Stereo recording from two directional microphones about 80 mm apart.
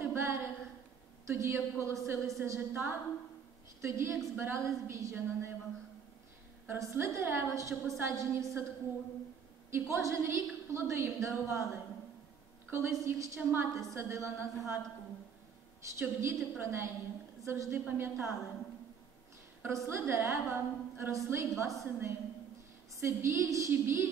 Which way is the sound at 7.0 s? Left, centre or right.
Right.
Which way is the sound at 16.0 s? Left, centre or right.
Right.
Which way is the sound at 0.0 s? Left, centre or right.
Right.